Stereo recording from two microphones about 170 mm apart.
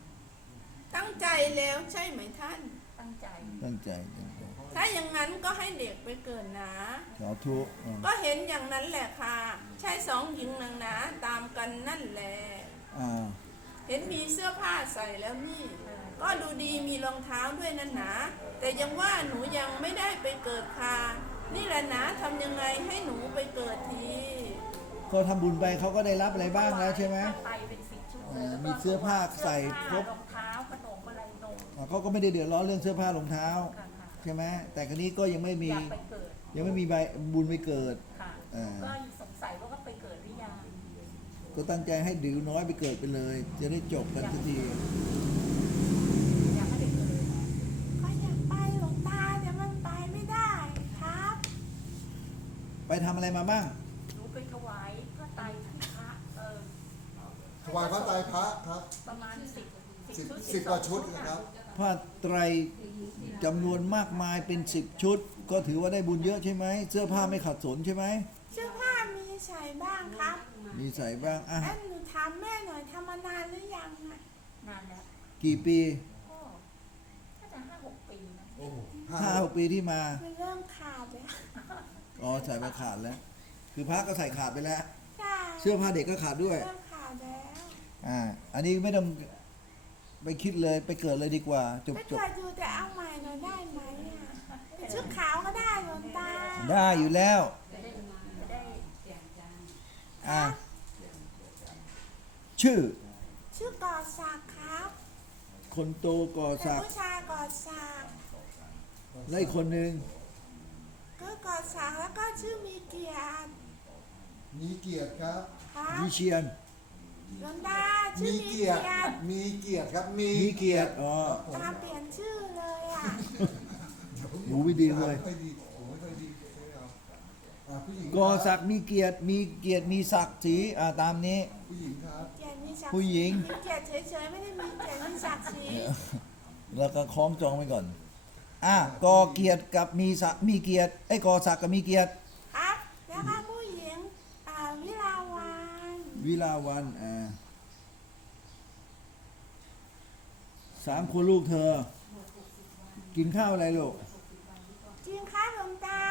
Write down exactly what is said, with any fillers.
ตั้งใจแล้วใช่ไหมท่านตั้งใจตั้งใจถ้าอย่างนั้นก็ให้เด็กไปเกิดนะสาธุก็เห็นอย่างนั้นแหละค่ะใช่สองหญิงนางนะตามกันนั่นแหละเห็นมีเสื้อผ้าใส่แล้วนี่ก็ดูดีมีรองเท้าด้วยนั่นนะแต่ยังว่าหนูยังไม่ได้ไปเกิดค่ะนี่แหละนะทำยังไงให้หนูไปเกิดทีก็ทำบุญไปเขาก็ได้รับอะไรบ้างแล้วใช่ไหมไปเป็นสิบชุดเลยมีเสื้อผ้าใส่ครบรองเท้าขนมอะไรนมเขาก็ไม่ได้เดือดร้อนเรื่องเสื้อผ้ารองเท้าใช่ไหมแต่ครั้นี้ก็ยังไม่มียังไม่มีใบบุญไปเกิดก็สงสัยว่าก็ไปเกิดหรือยังก็ตั้งใจให้ดิวน้อยไปเกิดไปเลยจะได้จบกันสักทีอยากให้ไปเกิดก็อยากไปหลวงตาแต่มันไปไม่ได้ครับไปทำอะไรมาบ้างหนูไปถวายพระไตรที่พระเออถวายพระไตรพระครับประมาณสิบสิบสิบกว่าชุดนะครับพระไตรจำนวนมากมายเป็นสิบชุดก็ถือว่าได้บุญเยอะใช่ไหมเสื้อผ้าไม่ขัดสนใช่ไหมเสื้อผ้ามีใส่บ้างครับมีใส่บ้างอ่ะหนูถามแม่หน่อยทำมานานหรือยังอ่ะนานแล้วกี่ปีก็น่าจะห้าหกปีนะโอ้ห้าหกปีที่มาเริ่มขาดแล้วอ๋อใส่มาขาดแล้วคือพระก็ใส่ขาดไปแล้วเสื้อผ้าเด็กก็ขาดด้วยเริ่มขาดแล้วอ่าอันนี้ไม่ต้องไปคิดเลยไปเกิดเลยดีกว่าจบจบไปเกิดอยู่แต่เอาใหม่หน่อยได้ไหมอ่ะชุดขาวก็ได้หลวงตาได้อยู่แล้วอ่าชื่อชื่อกอศักดิ์ครับคนโตกอศักดิ์ผู้ชายกอศักดิ์และอีกคนหนึ่งก็กอศักดิ์แล้วก็ชื่อมีเกียรติมีเกียรติครับวิเชียรหลวงตาชื่อมีเกียรติมีเกียรติครับมีเกียรติอ๋อตาเปลี่ยนชื่อเลยอ่ะหูไม่ดีเลยกอศักดิ์มีเกียรติมีเกียรติมีศักดิ์ศรีอ่าตามนี้ผู้หญิงครับผู้หญิงมีเกียรติเฉยๆไม่ได้มีเกียรติมีศักดิ์ศรีแล้วก็คล้องจองไว้ก่อนอ่ะกอเกียรติกับมีศักดิ์มีเกียรติไอ้กอศักดิ์กับมีเกียรติครับแล้วก็ผู้หญิงอ่าวิลาวันวิลาวันอ่าสามคนลูกเธอกินข้าวอะไรลูกกินข้าวหลวงตา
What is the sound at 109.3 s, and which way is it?
Speech, 55° left (ahead or behind).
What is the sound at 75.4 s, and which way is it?
Speech, 50° left (ahead or behind).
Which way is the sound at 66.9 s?
50° left (ahead or behind).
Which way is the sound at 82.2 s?
50° left (ahead or behind).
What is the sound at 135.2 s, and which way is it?
A woman's voice, 15° right (ahead or behind).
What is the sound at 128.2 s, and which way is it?
A man's voice, 55° left (ahead or behind).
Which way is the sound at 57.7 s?
40° left (ahead or behind).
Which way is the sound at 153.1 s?
50° left (ahead or behind).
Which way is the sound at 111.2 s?
15° right (ahead or behind).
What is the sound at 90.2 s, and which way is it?
A man's voice, 45° left (ahead or behind).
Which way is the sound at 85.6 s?
60° left (ahead or behind).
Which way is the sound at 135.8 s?
40° left (ahead or behind).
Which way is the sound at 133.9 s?
15° right (ahead or behind).